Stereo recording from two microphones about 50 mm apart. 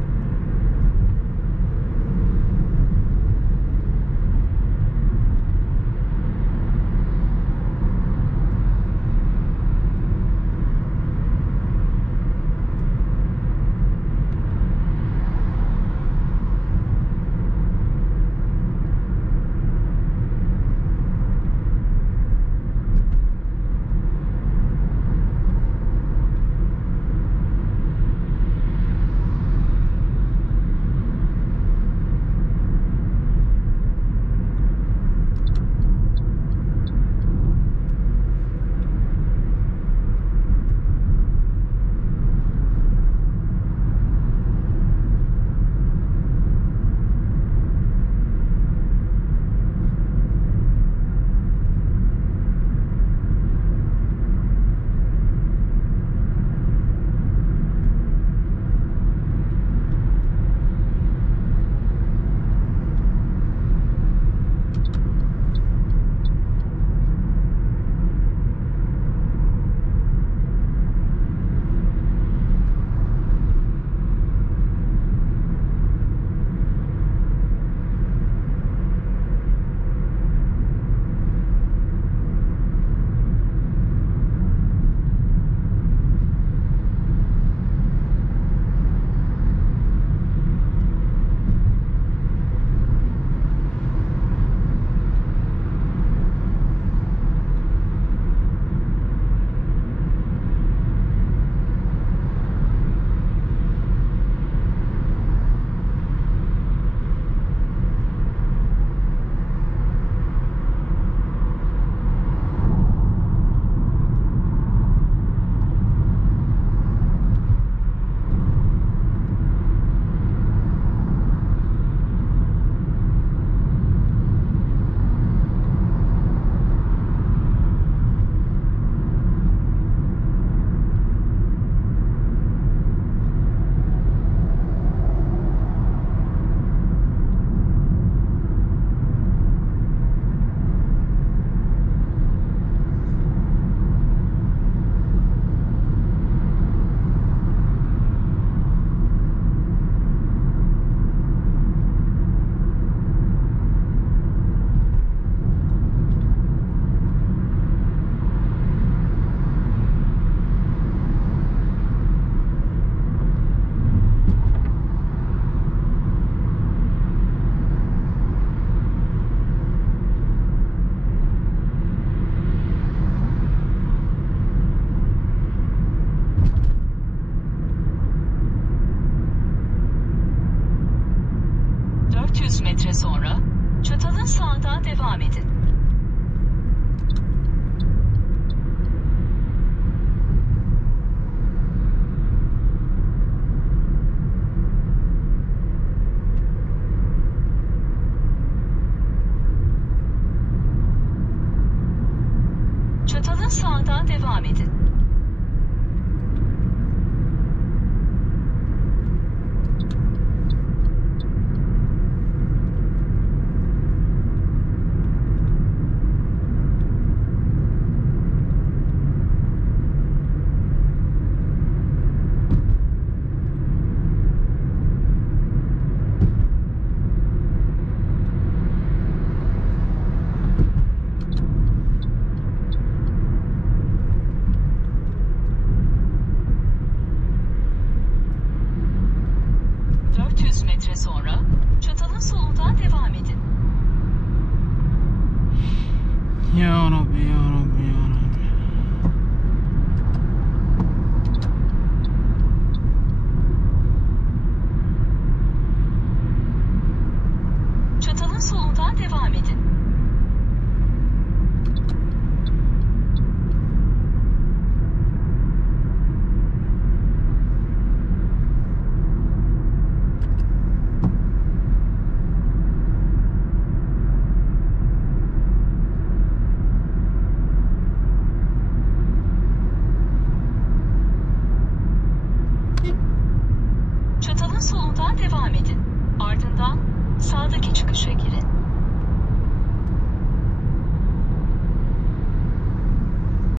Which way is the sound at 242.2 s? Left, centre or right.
Centre.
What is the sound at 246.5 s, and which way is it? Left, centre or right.
Vehicle, centre.